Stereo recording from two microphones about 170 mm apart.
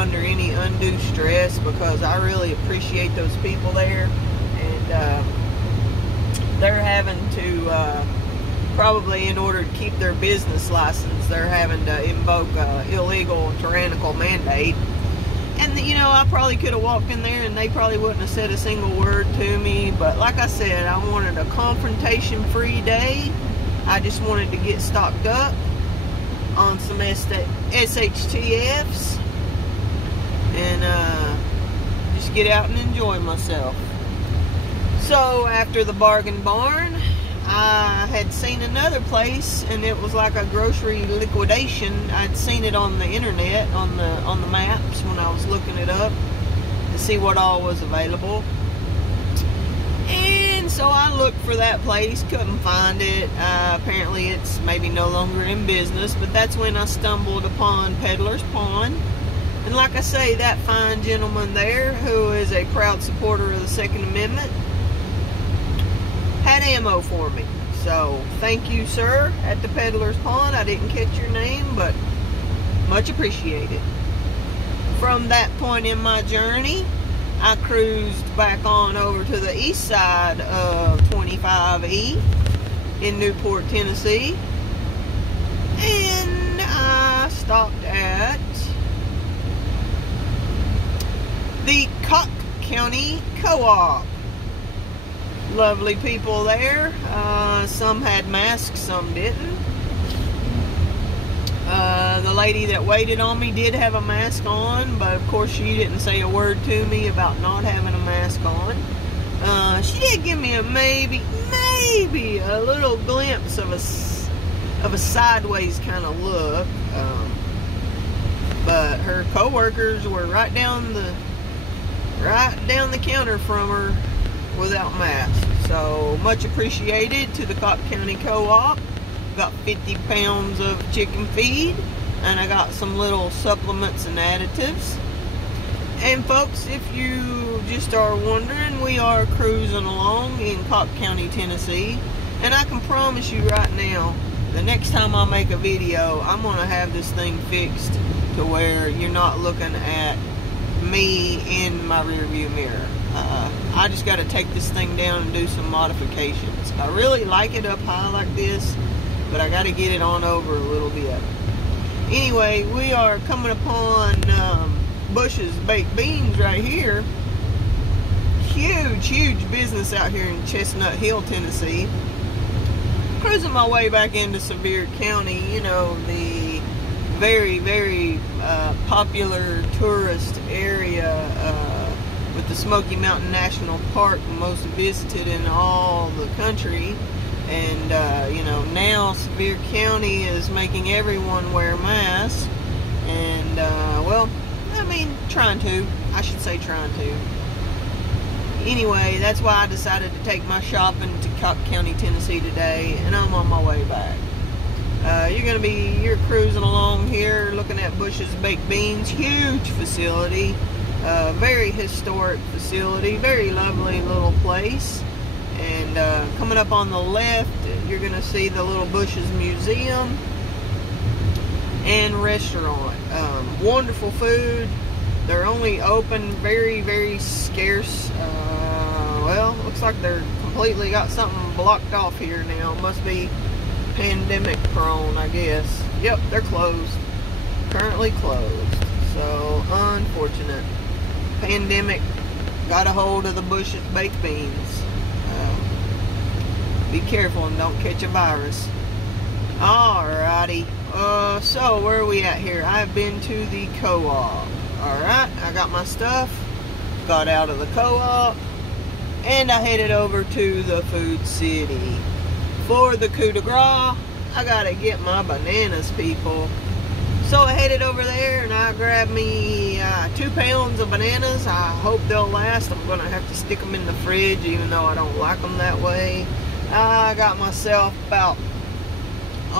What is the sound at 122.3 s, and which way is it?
Speech, 50° left (ahead or behind).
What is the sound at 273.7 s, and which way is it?
Speech, 50° left (ahead or behind).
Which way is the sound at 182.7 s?
45° left (ahead or behind).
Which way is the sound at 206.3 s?
45° left (ahead or behind).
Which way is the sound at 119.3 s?
45° left (ahead or behind).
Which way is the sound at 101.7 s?
50° left (ahead or behind).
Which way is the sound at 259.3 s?
40° left (ahead or behind).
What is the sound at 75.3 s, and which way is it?
Speech, 45° left (ahead or behind).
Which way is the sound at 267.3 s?
50° left (ahead or behind).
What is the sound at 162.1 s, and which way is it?
Speech, 45° left (ahead or behind).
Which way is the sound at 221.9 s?
45° left (ahead or behind).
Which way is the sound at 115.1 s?
50° left (ahead or behind).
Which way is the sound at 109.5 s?
40° left (ahead or behind).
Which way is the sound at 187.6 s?
45° left (ahead or behind).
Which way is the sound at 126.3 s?
40° left (ahead or behind).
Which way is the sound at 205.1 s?
50° left (ahead or behind).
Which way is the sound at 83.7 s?
50° left (ahead or behind).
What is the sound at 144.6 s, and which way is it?
Speech, 35° left (ahead or behind).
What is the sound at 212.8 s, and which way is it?
Speech, 50° left (ahead or behind).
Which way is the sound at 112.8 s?
50° left (ahead or behind).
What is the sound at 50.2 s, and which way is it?
Speech, 50° left (ahead or behind).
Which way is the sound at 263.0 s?
40° left (ahead or behind).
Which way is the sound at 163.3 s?
45° left (ahead or behind).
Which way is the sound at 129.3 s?
45° left (ahead or behind).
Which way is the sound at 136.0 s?
45° left (ahead or behind).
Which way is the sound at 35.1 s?
50° left (ahead or behind).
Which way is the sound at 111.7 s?
45° left (ahead or behind).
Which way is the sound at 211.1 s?
50° left (ahead or behind).